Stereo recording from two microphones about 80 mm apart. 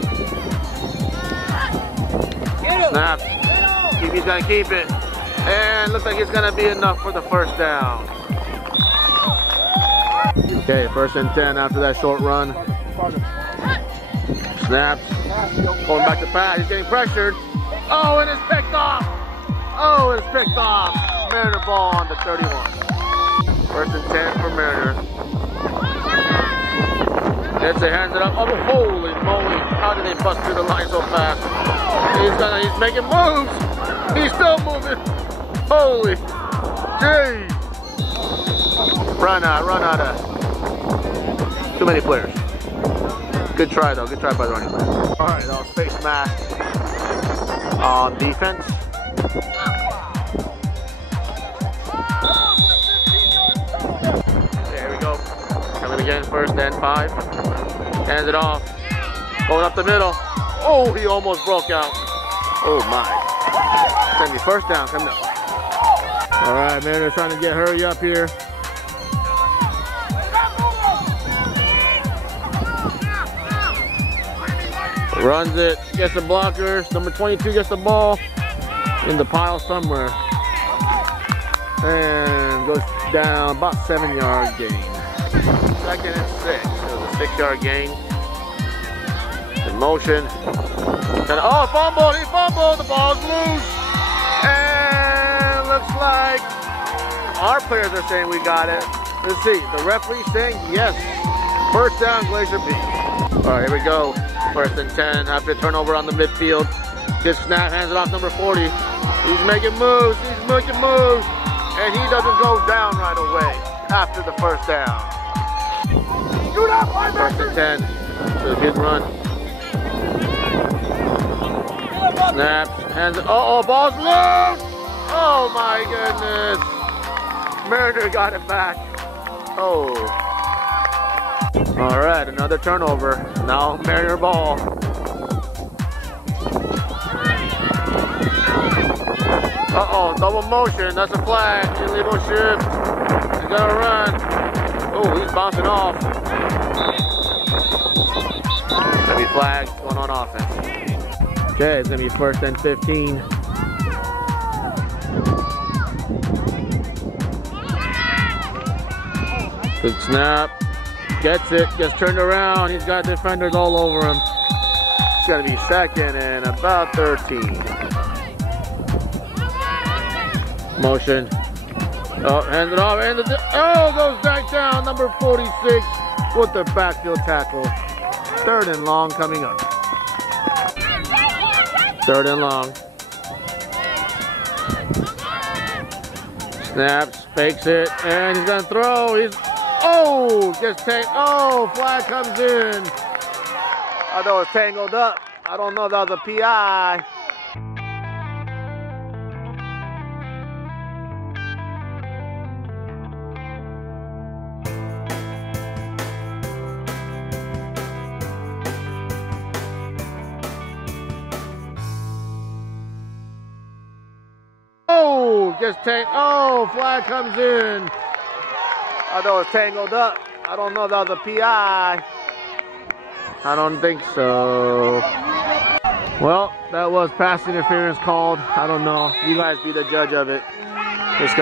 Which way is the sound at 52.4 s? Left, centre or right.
Right.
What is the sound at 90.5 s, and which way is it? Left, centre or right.
Music, centre.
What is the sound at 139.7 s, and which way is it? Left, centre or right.
Speech, right.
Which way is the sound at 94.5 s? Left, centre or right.
Right.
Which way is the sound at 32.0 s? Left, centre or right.
Right.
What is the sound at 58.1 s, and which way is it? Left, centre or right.
Speech, right.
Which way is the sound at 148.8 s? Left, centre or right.
Right.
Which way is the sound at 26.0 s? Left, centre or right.
Centre.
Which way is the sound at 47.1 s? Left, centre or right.
Centre.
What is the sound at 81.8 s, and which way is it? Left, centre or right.
Speech, right.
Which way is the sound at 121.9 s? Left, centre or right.
Right.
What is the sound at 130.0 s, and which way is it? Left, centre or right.
Music, right.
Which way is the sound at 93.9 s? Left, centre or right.
Right.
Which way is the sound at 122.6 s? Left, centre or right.
Right.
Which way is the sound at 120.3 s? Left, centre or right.
Centre.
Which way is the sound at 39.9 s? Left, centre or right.
Centre.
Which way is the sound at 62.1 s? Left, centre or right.
Right.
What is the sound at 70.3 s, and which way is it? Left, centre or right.
Music, right.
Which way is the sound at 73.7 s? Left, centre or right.
Right.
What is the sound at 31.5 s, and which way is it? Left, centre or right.
Music, right.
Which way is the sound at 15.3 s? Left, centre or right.
Right.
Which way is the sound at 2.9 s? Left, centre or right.
Right.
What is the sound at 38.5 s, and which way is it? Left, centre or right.
Music, left.